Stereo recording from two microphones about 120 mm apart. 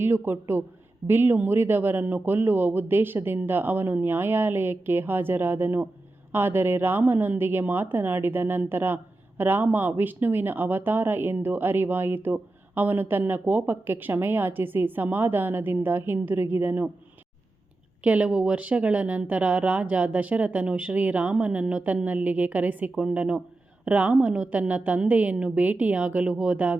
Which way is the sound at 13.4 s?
15° right (ahead or behind).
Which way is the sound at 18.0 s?
10° right (ahead or behind).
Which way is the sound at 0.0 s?
20° right (ahead or behind).